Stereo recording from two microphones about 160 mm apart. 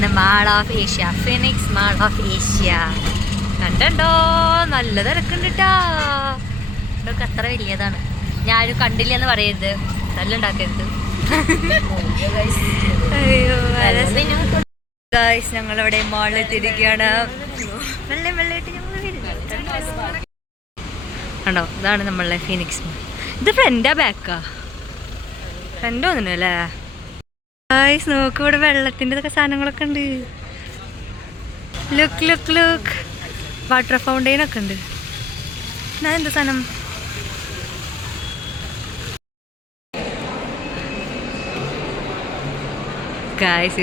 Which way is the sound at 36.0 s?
5° left (ahead or behind).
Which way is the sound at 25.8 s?
15° right (ahead or behind).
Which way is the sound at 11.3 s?
5° right (ahead or behind).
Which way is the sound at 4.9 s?
15° right (ahead or behind).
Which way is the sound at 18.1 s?
15° right (ahead or behind).